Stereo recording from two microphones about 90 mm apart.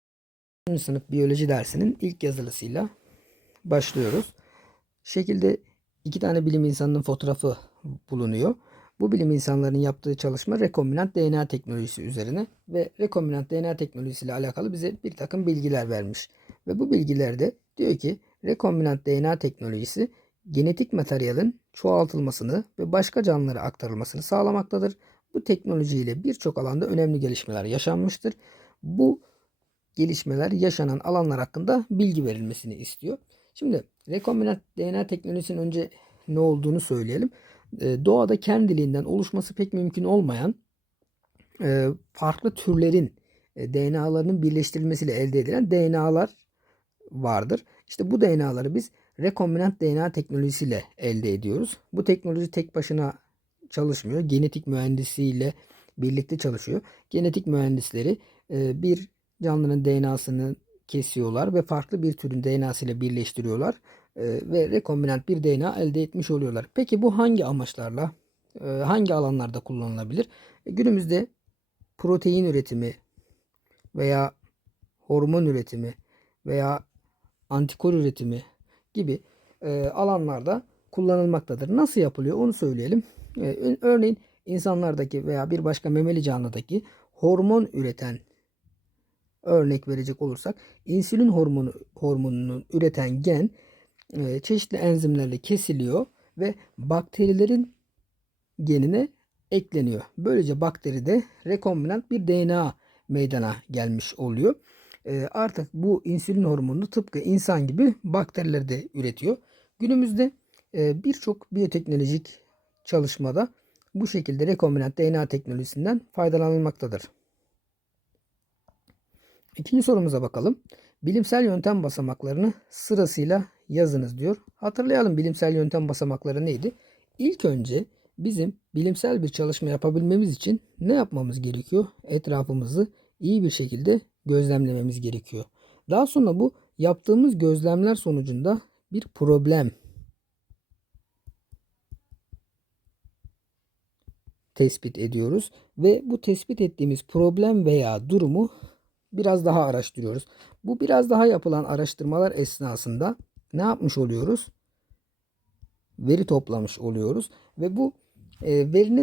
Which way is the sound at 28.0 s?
40° right (ahead or behind).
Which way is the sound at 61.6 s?
35° right (ahead or behind).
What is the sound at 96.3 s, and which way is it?
Speech, 40° right (ahead or behind).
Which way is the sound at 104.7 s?
30° right (ahead or behind).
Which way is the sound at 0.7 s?
50° right (ahead or behind).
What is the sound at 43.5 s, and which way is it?
Speech, 40° right (ahead or behind).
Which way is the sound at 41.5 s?
35° right (ahead or behind).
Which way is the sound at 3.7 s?
40° right (ahead or behind).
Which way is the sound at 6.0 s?
45° right (ahead or behind).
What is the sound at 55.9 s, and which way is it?
Speech, 35° right (ahead or behind).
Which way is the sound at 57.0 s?
50° right (ahead or behind).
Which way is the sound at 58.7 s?
35° right (ahead or behind).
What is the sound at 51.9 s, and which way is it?
Speech, 35° right (ahead or behind).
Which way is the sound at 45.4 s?
40° right (ahead or behind).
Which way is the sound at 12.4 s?
55° right (ahead or behind).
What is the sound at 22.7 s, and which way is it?
Speech, 35° right (ahead or behind).